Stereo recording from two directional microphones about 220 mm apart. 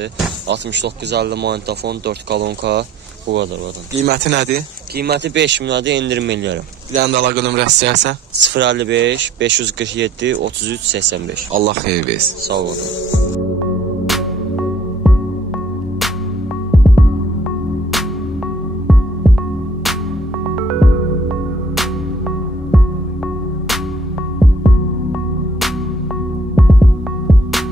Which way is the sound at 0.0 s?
50° right (ahead or behind).